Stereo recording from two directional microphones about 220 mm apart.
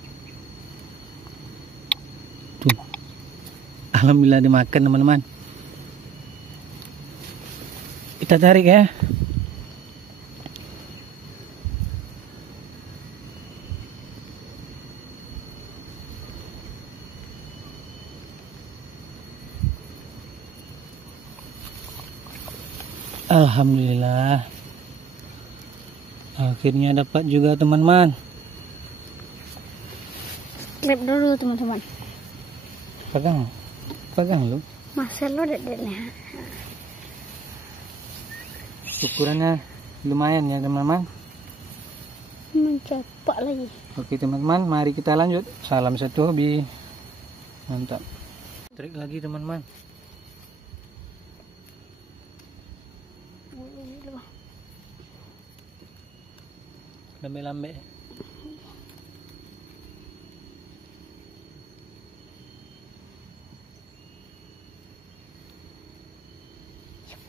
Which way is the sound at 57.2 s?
Centre (ahead or behind).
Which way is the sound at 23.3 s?
30° right (ahead or behind).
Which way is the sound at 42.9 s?
30° left (ahead or behind).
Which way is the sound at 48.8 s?
Centre (ahead or behind).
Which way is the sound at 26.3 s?
25° right (ahead or behind).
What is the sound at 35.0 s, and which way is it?
Speech, 5° left (ahead or behind).